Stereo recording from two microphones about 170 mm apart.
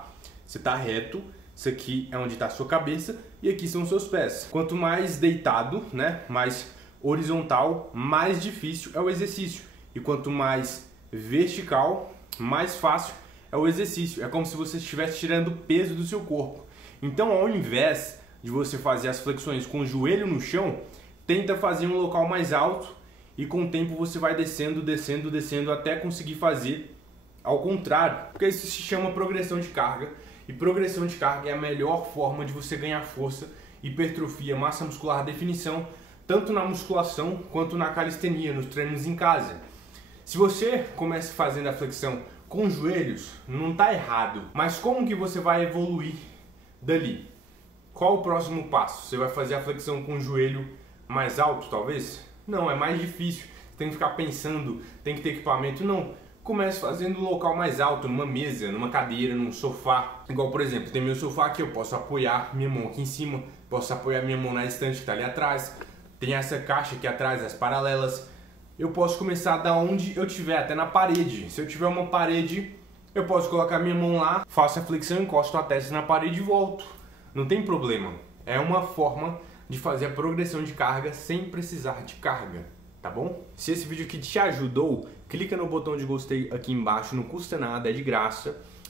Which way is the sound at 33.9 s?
15° right (ahead or behind).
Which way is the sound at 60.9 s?
25° right (ahead or behind).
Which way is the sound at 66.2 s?
5° right (ahead or behind).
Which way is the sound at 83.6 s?
10° right (ahead or behind).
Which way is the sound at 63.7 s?
25° right (ahead or behind).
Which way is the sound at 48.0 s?
10° right (ahead or behind).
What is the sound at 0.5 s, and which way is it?
Speech, 5° right (ahead or behind).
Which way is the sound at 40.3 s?
10° right (ahead or behind).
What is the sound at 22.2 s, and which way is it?
Speech, 10° right (ahead or behind).